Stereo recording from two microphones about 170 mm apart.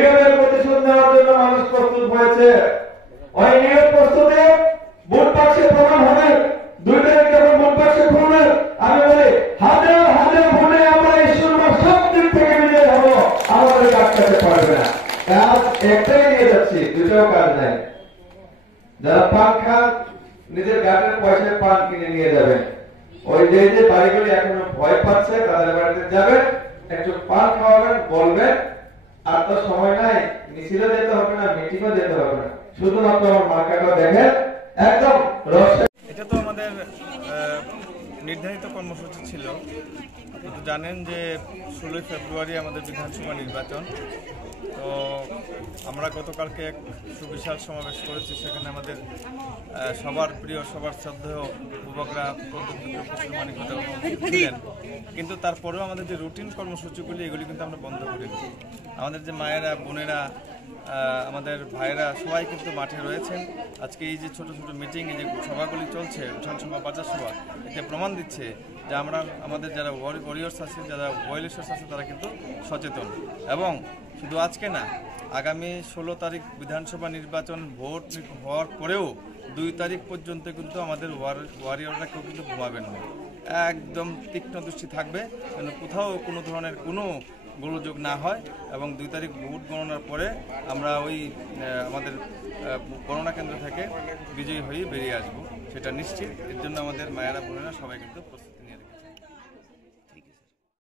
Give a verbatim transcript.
প্রতিশোধ নেওয়ার জন্য মানুষ প্রস্তুত হয়েছে। ওই নিয়োগ প্রস্তুতি ভোট বাক্সে প্রমাণ হবে। দুই তারিখ যখন ভোট বাক্সে প্রমাণ আমি বলি হাজার হাজার ভোটে আমরা ঈশ্বর সব দিক থেকে বিজয় হবো, আমাদেরকে আটকাতে পারবে না। কাজ একটাই নিয়ে যাচ্ছি, দুটাও কাজ নাই। যারা পান খান নিজের গাটের পয়সায় পান কিনে নিয়ে যাবেন, ওই যে যে বাড়িগুলি এখনো ভয় পাচ্ছে তাদের বাড়িতে যাবেন, একটু পান খাওয়াবেন, বলবেন আর তো সময় নাই, মিছিলে যেতে হবে না, মিটিংও যেতে হবে না, শুধুমাত্র আমার মার্কাটা দেখেন একদম রসে। এটা তো আমাদের নির্ধারিত কর্মসূচি ছিল। আপনি তো জানেন যে ষোলোই ফেব্রুয়ারি আমাদের বিধানসভা নির্বাচন। তো আমরা গতকালকে এক সুবিশাল সমাবেশ করেছি, সেখানে আমাদের সবার প্রিয় সবার শ্রদ্ধেয় উপগ্রাহ ছিলেন। কিন্তু তারপরেও আমাদের যে রুটিন কর্মসূচিগুলি এগুলি কিন্তু আমরা বন্ধ করিনি। আমাদের যে মায়েরা, বোনেরা, আমাদের ভাইয়েরা সবাই কিন্তু মাঠে রয়েছেন। আজকে এই যে ছোট ছোট মিটিং, এই যে সভাগুলি চলছে, উঠান সভা, বাজার সভা, এতে প্রমাণ দিচ্ছে যে আমরা আমাদের যারা ওয়ারিয়র্স আছে, যারা ওয়েলিশার্স আছে, তারা কিন্তু সচেতন। এবং শুধু আজকে না, আগামী ষোলো তারিখ বিধানসভা নির্বাচন ভোট হওয়ার পরেও দুই তারিখ পর্যন্ত কিন্তু আমাদের ওয়ারিয়ররা কেউ কিন্তু ঘুমাবেন না, একদম তীক্ষ্ণ দৃষ্টি থাকবে যেন কোথাও কোনো ধরনের কোনো গোলযোগ না হয়। এবং দুই তারিখ ভোট গণনার পরে আমরা ওই আমাদের গণনা কেন্দ্র থেকে বিজয়ী হয়ে বেরিয়ে আসবো, সেটা নিশ্চিত। এর জন্য আমাদের মায়েরা বোনেরা সবাই কিন্তু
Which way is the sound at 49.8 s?
5° left (ahead or behind).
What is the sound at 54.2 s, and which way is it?
A man's voice, 65° left (ahead or behind).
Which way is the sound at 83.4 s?
5° left (ahead or behind).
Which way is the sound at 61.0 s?
5° left (ahead or behind).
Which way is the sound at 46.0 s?
5° left (ahead or behind).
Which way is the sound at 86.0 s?
5° left (ahead or behind).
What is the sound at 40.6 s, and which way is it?
A man's voice, 5° left (ahead or behind).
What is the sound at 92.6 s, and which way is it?
A man's voice, 5° left (ahead or behind).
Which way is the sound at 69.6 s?
5° left (ahead or behind).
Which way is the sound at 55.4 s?
5° left (ahead or behind).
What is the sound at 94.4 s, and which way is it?
A man's voice, 10° left (ahead or behind).